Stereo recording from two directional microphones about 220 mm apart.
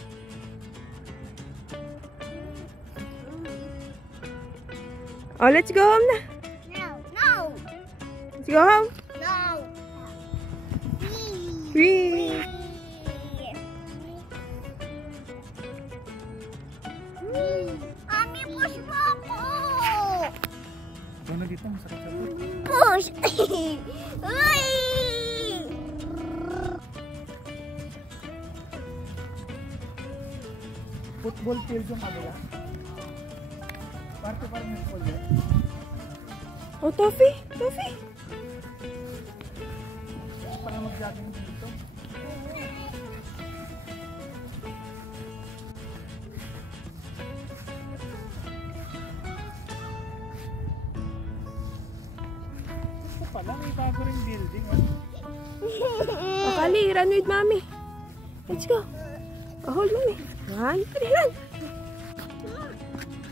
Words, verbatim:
Oh, let's go home na. No, no. Let's go home. No. Wee. Wee. Mami, push mo ako. Ito na dito, masarap sa ito. Push. Uy. Football field yung kabila. Parte parang may football yan. Oh, Toffee! Toffee! Para mag-jogging dito. Ito pala, may bago rin building. Oh, Kali, run with mommy. Let's go. Oh, hold mommy. One, three, run!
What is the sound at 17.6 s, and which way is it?
Music, 25° left (ahead or behind).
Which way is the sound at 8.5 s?
5° left (ahead or behind).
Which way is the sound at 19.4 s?
20° left (ahead or behind).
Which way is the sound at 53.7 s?
35° left (ahead or behind).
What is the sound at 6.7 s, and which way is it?
Music, centre (ahead or behind).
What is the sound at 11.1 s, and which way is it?
Music, 25° left (ahead or behind).